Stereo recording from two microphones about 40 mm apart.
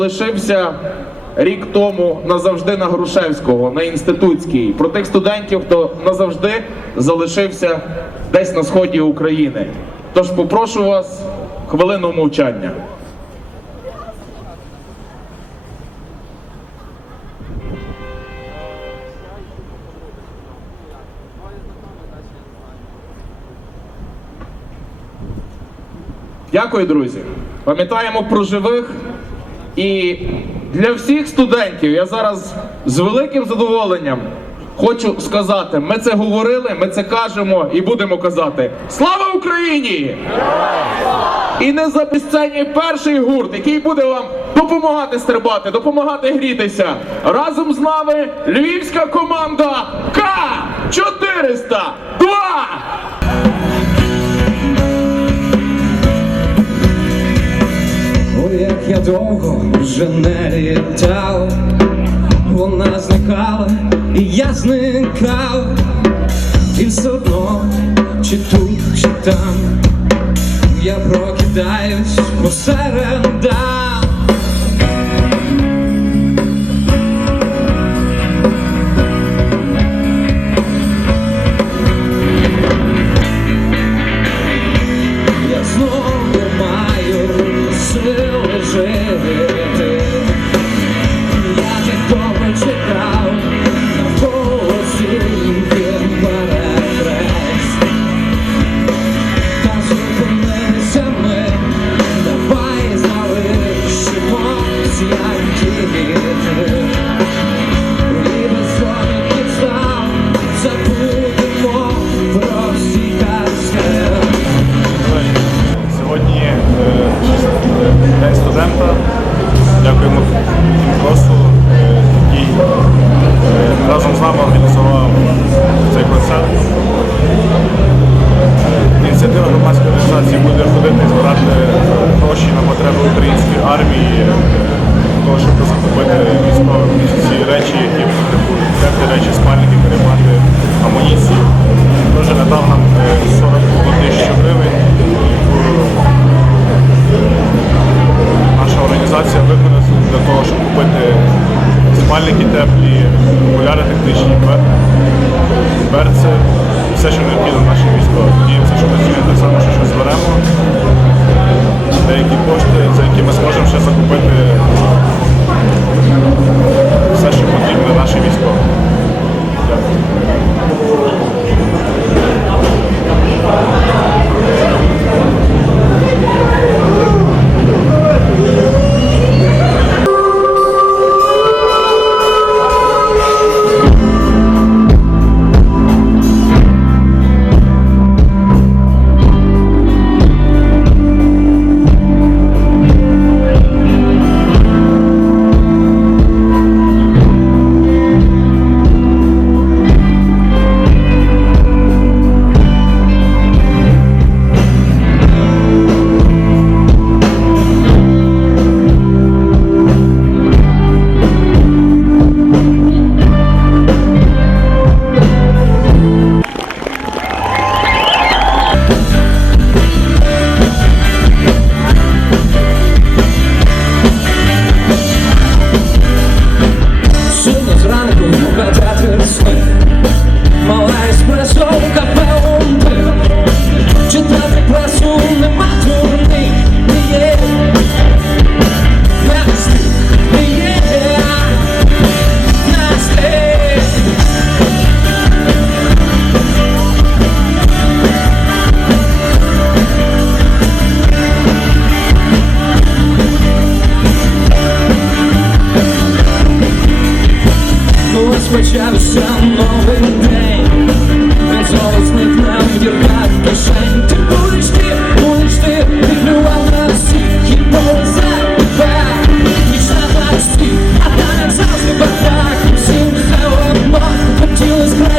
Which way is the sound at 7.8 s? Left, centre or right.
Centre.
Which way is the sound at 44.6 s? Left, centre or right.
Centre.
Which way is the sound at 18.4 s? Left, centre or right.
Centre.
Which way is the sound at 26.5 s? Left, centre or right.
Centre.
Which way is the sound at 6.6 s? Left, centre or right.
Centre.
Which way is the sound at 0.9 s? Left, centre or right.
Right.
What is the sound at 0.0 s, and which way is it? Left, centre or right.
A man's voice, centre.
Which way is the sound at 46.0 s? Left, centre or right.
Centre.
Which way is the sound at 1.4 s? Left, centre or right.
Centre.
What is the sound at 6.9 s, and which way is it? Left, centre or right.
A man's voice, centre.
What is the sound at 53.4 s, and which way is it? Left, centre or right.
Music, centre.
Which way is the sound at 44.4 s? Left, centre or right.
Centre.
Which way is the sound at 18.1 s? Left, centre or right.
Centre.